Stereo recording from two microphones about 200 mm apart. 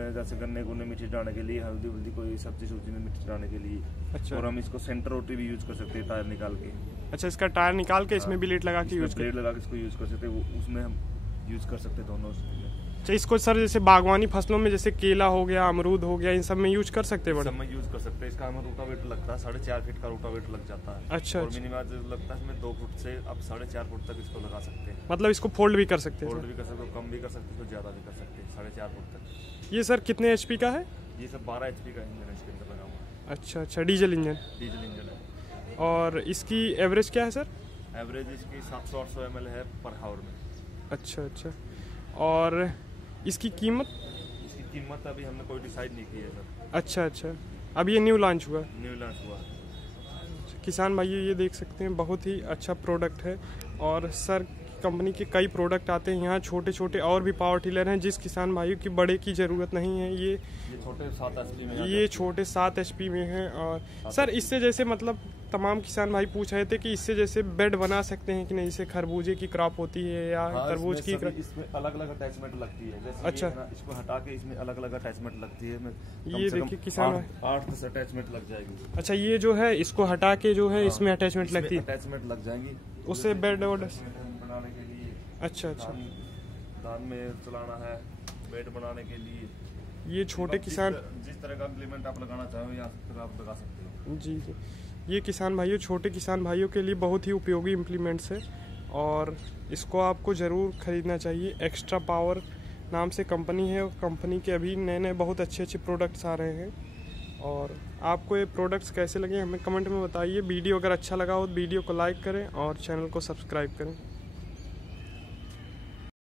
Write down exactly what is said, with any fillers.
जैसे गन्ने गुन्ने मीठे डालने के लिए, हल्दी वल्दी कोई सब्जी सब्जी में मीठे डालने के लिए। अच्छा। और हम इसको सेंटर रोटी भी यूज कर सकते हैं टायर निकाल के। अच्छा, इसका टायर निकाल के इसमें ब्लेड लगा के यूज ब्लेड लगा के इसको यूज कर सकते हैं, वो उसमें हम यूज कर सकते हैं दोनों। अच्छा, इसको सर जैसे बागवानी फसलों में जैसे केला हो गया, अमरूद हो गया, इन सब में यूज कर सकते हैं? सब में यूज कर सकते हैं। इसका हमें रोटावेटर लगता है, साढ़े चार फीट का रोटावेटर लग जाता है। अच्छा। और मिनिमम लगता है इसमें दो फुट से अब साढ़े चार फुट तक इसको लगा सकते हैं। मतलब इसको फोल्ड भी कर सकते हैं? फोल्ड भी कर सकते हैं, कम भी कर सकते हैं, ज्यादा भी कर सकते हैं, साढ़े चार फुट तक। ये सर कितने एचपी का है? ये सब बारह एचपी का इंजन है इसके अंदर लगा हुआ। अच्छा अच्छा, डीजल इंजन? डीजल इंजन है। और इसकी एवरेज क्या है सर? एवरेज इसकी सात सौ आठ सौ एम एल है पर हावर में। अच्छा अच्छा। और इसकी कीमत? इसकी कीमत अभी हमने कोई डिसाइड नहीं की है सर। अच्छा अच्छा, अभी ये न्यू लॉन्च हुआ? न्यू लॉन्च हुआ। किसान भाई ये देख सकते हैं, बहुत ही अच्छा प्रोडक्ट है। और सर कंपनी के कई प्रोडक्ट आते हैं यहाँ, छोटे छोटे और भी पावर टिलर हैं जिस किसान भाइयों की बड़े की ज़रूरत नहीं है। ये ये छोटे सात एच पी में ये छोटे सात एच पी में हैं। और सर इससे जैसे मतलब तमाम किसान भाई पूछ रहे थे कि इससे जैसे बेड बना सकते हैं कि नहीं, जैसे खरबूजे की क्रॉप होती है या हाँ, तरबूज की क्रॉप, इसमें अलग अलग अटैचमेंट लगती है। जैसे अच्छा, इसको हटा के इसमें अलग अलग अटैचमेंट लगती है। ये देखिए किसान, आठ दस अटैचमेंट लग जाएगी। अच्छा, ये जो है इसको हटा के जो है इसमें अटैचमेंट लगती है? अटैचमेंट लग जाएंगी उससे बेड बनाने के लिए। अच्छा अच्छा, धान में चलाना है, बेड बनाने के लिए। ये छोटे किसान जिस तरह का इम्प्लीमेंट आप लगाना चाहो या आप लगा सकते हो। जी जी, ये किसान भाइयों, छोटे किसान भाइयों के लिए बहुत ही उपयोगी इम्प्लीमेंट्स है और इसको आपको ज़रूर ख़रीदना चाहिए। एक्स्ट्रा पावर नाम से कंपनी है और कंपनी के अभी नए नए बहुत अच्छे अच्छे प्रोडक्ट्स आ रहे हैं। और आपको ये प्रोडक्ट्स कैसे लगे हमें कमेंट में बताइए। वीडियो अगर अच्छा लगा हो तो वीडियो को लाइक करें और चैनल को सब्सक्राइब करें।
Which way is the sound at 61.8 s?
Centre (ahead or behind).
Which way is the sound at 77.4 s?
40° left (ahead or behind).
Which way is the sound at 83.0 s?
Centre (ahead or behind).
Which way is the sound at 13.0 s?
5° right (ahead or behind).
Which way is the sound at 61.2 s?
25° left (ahead or behind).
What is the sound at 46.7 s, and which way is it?
Speech, centre (ahead or behind).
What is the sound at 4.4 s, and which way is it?
Speech, 5° left (ahead or behind).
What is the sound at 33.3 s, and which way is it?
Speech, 5° right (ahead or behind).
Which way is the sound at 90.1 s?
Centre (ahead or behind).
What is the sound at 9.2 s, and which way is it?
Speech, 5° left (ahead or behind).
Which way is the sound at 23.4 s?
Centre (ahead or behind).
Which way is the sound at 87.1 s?
10° right (ahead or behind).